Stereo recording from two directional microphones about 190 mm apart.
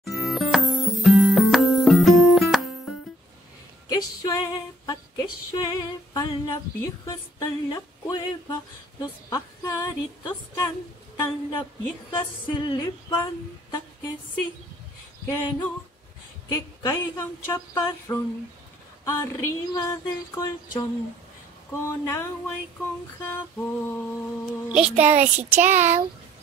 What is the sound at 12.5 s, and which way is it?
Female singing, 25° left (ahead or behind).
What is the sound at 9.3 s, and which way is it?
Female singing, 15° left (ahead or behind).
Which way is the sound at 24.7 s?
5° right (ahead or behind).